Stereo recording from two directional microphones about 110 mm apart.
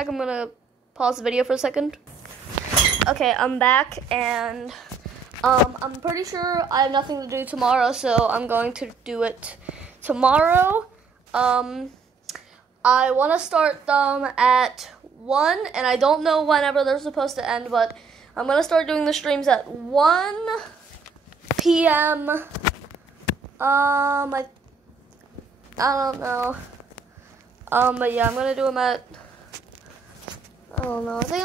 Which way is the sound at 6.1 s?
35° right (ahead or behind).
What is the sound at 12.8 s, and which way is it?
A woman's voice, 10° right (ahead or behind).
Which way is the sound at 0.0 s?
5° right (ahead or behind).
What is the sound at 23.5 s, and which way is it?
Female singing, 20° right (ahead or behind).